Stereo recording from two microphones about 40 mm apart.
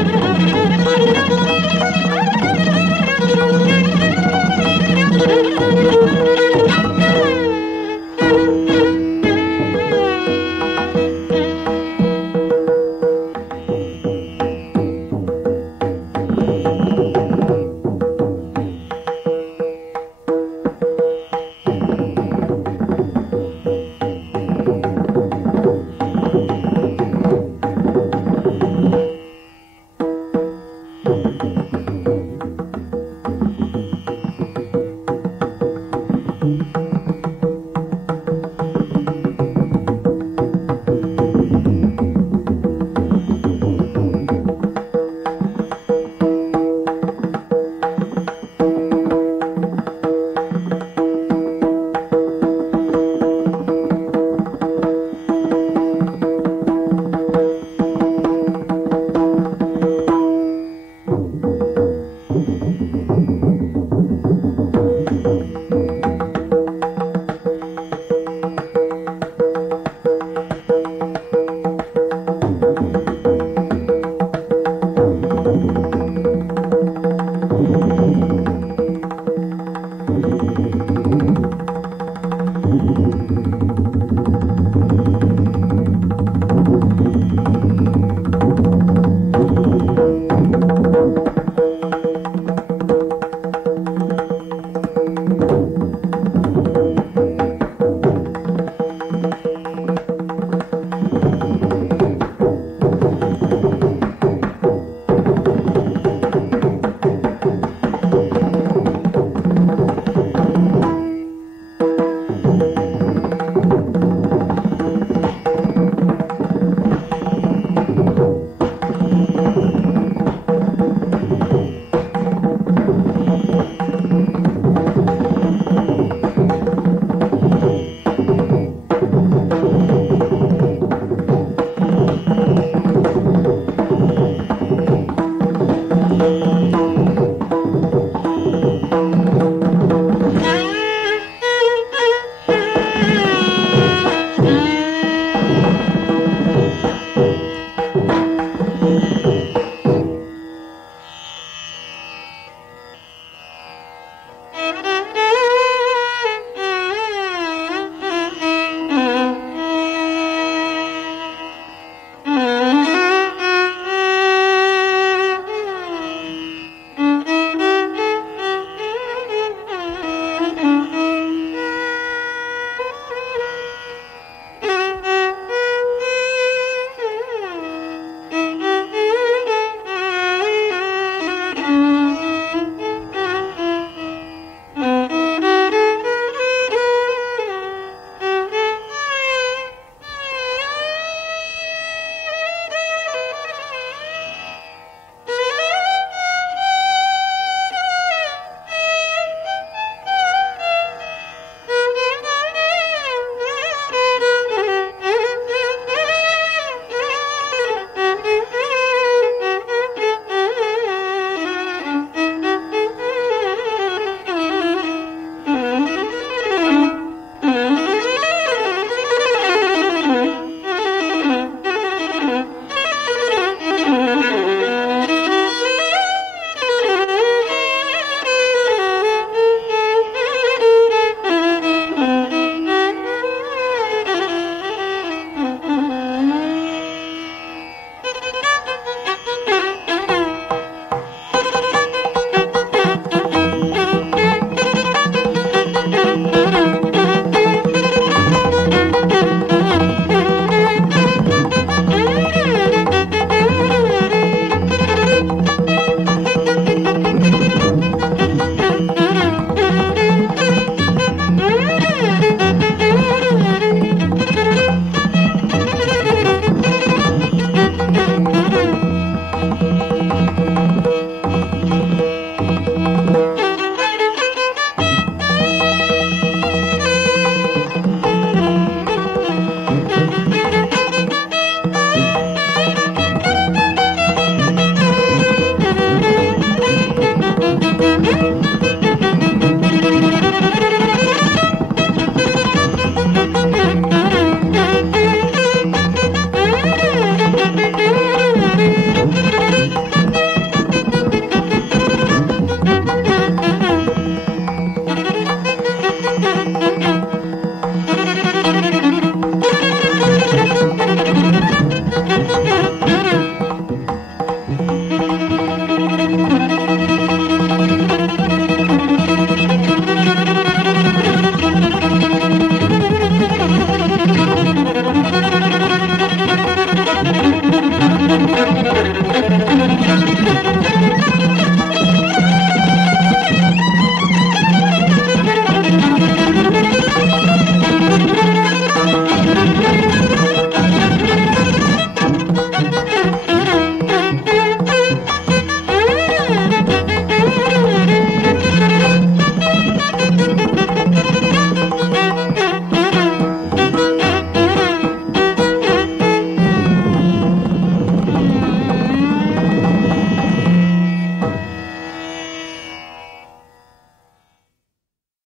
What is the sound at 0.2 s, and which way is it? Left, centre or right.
Music, right.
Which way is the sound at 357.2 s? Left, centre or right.
Right.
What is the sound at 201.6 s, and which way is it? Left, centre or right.
Music, right.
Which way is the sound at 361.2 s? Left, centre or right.
Right.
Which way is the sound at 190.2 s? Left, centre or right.
Right.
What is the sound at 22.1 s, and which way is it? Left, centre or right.
Music, right.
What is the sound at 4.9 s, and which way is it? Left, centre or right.
Music, right.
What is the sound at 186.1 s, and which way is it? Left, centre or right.
Music, right.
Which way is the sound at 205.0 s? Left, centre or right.
Right.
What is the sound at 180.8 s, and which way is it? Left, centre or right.
Music, right.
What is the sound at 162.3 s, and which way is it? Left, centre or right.
Music, right.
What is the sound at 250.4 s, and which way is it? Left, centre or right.
Music, right.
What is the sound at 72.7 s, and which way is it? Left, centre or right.
Music, right.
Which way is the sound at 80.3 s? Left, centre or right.
Right.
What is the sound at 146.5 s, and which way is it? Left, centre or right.
Music, right.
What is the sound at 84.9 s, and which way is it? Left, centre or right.
Music, right.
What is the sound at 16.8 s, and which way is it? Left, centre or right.
Music, right.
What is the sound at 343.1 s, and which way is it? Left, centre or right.
Music, right.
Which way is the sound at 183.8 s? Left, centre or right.
Right.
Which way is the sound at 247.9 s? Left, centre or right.
Right.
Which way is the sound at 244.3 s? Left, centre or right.
Right.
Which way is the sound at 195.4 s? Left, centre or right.
Right.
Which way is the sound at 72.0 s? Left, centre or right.
Right.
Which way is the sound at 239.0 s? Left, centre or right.
Right.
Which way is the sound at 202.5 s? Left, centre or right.
Right.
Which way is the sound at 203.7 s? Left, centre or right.
Right.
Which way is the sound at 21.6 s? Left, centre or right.
Right.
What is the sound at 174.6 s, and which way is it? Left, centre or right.
Music, right.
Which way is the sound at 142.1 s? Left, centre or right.
Right.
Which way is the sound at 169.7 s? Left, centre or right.
Right.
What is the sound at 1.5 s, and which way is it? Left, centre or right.
Music, right.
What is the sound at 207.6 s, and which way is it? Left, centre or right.
Music, right.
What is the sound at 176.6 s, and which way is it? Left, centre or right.
Music, right.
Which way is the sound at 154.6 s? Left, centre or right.
Right.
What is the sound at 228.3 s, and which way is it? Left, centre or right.
Music, right.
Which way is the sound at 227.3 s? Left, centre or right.
Right.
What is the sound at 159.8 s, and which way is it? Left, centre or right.
Music, right.